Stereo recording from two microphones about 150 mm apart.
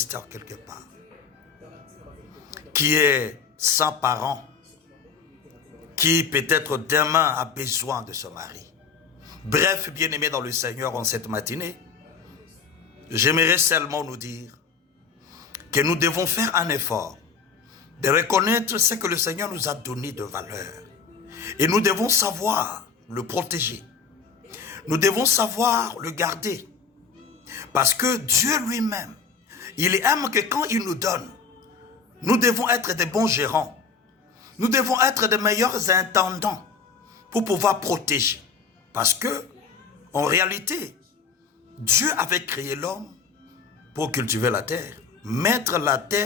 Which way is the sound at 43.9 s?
20° right (ahead or behind).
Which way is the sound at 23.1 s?
15° right (ahead or behind).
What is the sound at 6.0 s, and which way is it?
Speech, 15° right (ahead or behind).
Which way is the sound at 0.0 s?
15° right (ahead or behind).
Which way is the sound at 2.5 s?
20° right (ahead or behind).